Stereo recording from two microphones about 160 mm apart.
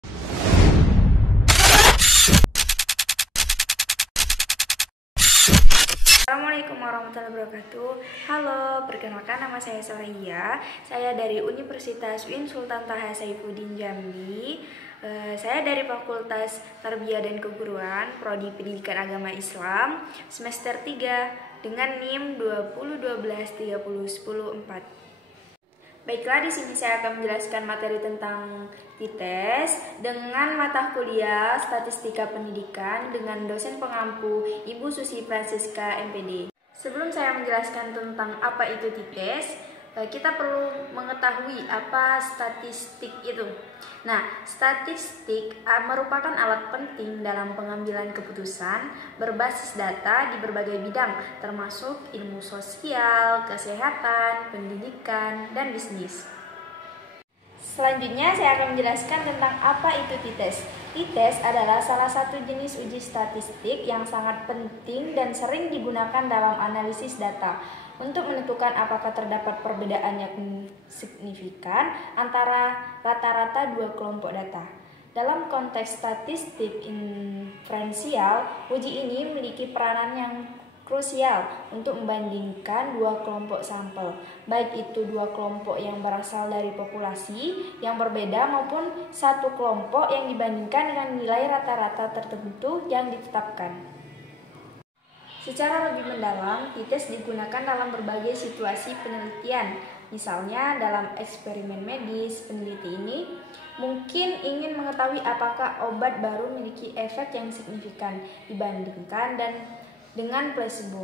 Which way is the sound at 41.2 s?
25° right (ahead or behind).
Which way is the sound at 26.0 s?
10° right (ahead or behind).